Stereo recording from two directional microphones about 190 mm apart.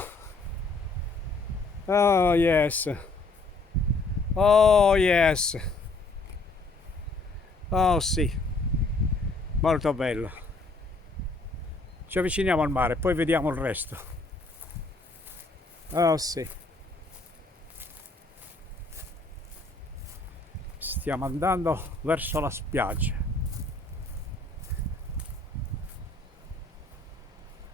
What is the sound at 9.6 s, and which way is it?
Speech, centre (ahead or behind).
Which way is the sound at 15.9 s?
20° right (ahead or behind).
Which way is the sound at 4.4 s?
Centre (ahead or behind).